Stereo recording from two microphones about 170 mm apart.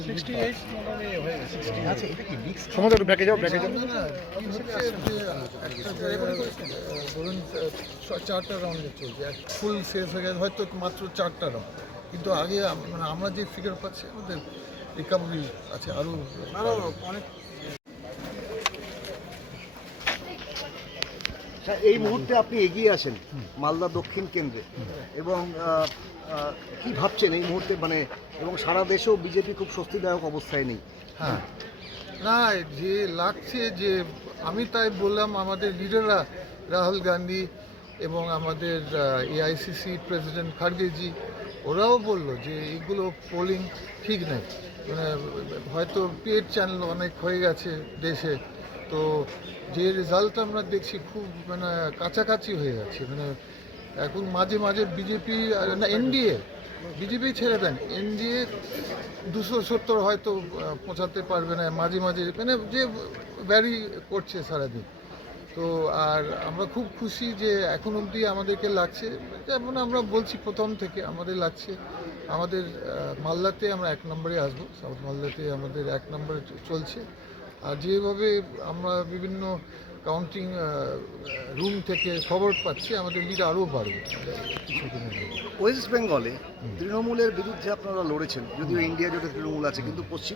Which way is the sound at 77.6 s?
30° right (ahead or behind).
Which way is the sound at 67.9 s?
30° right (ahead or behind).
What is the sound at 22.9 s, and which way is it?
Speech, 30° left (ahead or behind).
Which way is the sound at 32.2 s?
20° right (ahead or behind).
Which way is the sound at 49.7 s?
30° right (ahead or behind).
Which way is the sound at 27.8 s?
25° left (ahead or behind).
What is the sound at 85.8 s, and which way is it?
A man's voice, 25° right (ahead or behind).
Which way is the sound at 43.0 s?
30° right (ahead or behind).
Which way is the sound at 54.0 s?
30° right (ahead or behind).